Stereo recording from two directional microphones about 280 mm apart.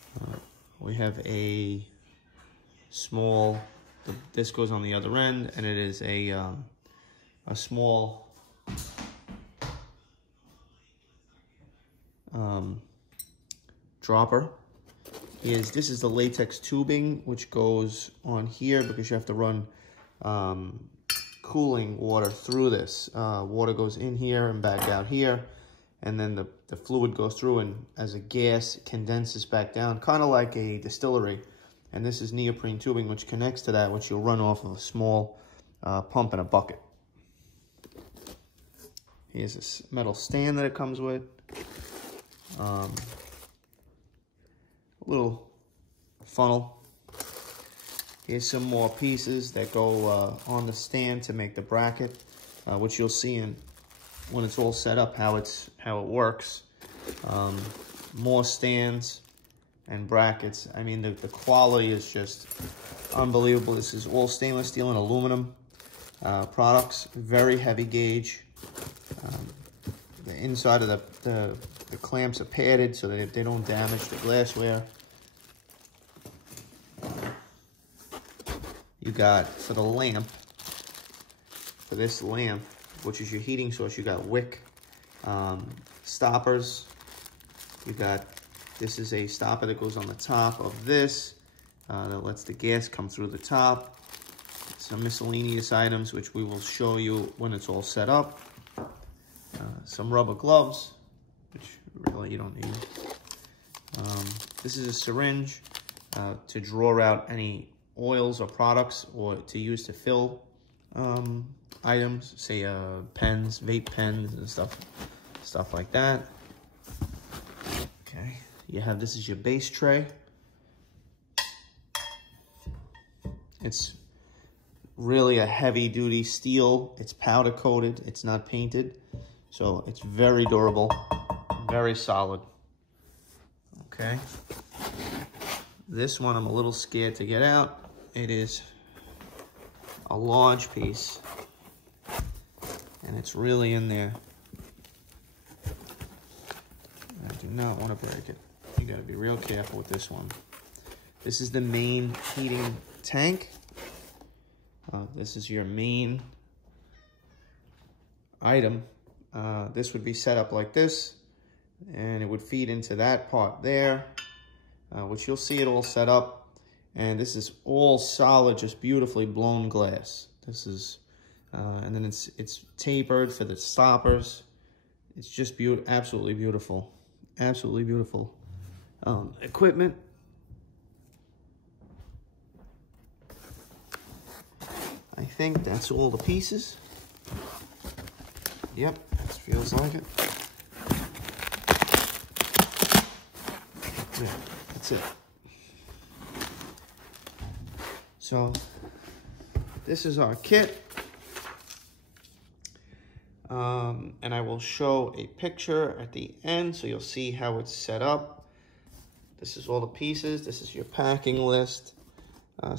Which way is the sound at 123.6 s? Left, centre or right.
Centre.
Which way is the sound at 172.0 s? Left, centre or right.
Centre.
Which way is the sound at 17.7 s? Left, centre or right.
Centre.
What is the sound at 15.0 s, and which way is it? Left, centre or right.
Speech, centre.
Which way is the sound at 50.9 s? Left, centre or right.
Centre.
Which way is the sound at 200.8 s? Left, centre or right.
Centre.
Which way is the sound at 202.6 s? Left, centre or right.
Centre.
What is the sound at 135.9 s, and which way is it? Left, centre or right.
Speech, centre.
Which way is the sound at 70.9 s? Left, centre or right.
Centre.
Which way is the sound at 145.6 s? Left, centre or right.
Centre.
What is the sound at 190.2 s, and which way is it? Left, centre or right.
Crumpling, centre.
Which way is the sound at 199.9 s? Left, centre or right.
Left.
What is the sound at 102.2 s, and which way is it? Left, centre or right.
Speech, centre.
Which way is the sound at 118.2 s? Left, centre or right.
Centre.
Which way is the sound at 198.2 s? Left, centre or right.
Left.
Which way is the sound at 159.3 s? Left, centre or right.
Centre.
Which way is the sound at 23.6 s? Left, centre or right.
Centre.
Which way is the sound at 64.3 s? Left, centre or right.
Centre.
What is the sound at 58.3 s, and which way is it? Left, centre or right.
Speech, centre.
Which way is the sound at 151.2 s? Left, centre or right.
Centre.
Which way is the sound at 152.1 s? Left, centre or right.
Centre.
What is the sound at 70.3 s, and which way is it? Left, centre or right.
Speech, centre.